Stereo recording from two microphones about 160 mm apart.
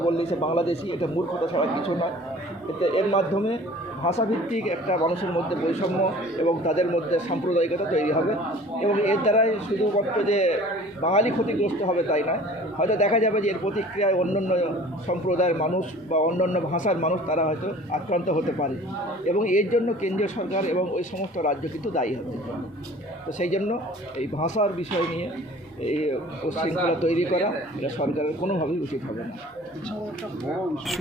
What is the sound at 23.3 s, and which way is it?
A man's voice, 50° left (ahead or behind).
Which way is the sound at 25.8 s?
45° left (ahead or behind).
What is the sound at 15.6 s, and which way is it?
A man's voice, 50° left (ahead or behind).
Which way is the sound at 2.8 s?
40° left (ahead or behind).